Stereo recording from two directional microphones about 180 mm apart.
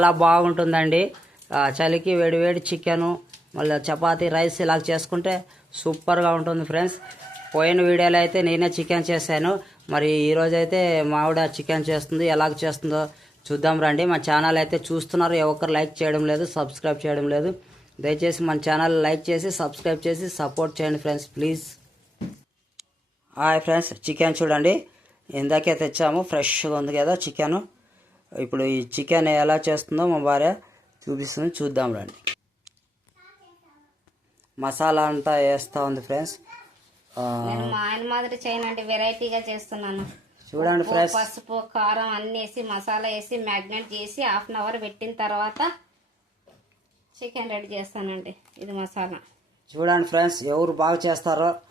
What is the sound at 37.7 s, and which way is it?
A woman's voice, 40° right (ahead or behind).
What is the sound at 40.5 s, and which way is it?
Speech, 20° right (ahead or behind).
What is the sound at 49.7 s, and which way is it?
Speech, 25° right (ahead or behind).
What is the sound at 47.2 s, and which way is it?
A woman's voice, 25° right (ahead or behind).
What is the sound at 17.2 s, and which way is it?
Speech, centre (ahead or behind).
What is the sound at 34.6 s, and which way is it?
Speech, 10° right (ahead or behind).